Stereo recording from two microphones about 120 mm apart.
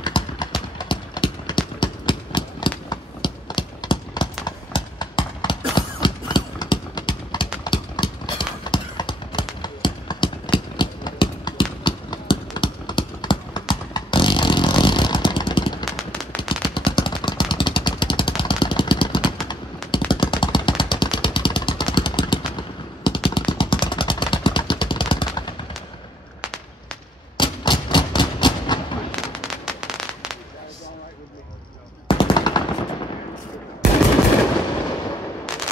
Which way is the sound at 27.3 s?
40° left (ahead or behind).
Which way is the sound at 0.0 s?
40° left (ahead or behind).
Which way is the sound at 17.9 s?
40° left (ahead or behind).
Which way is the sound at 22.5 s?
40° left (ahead or behind).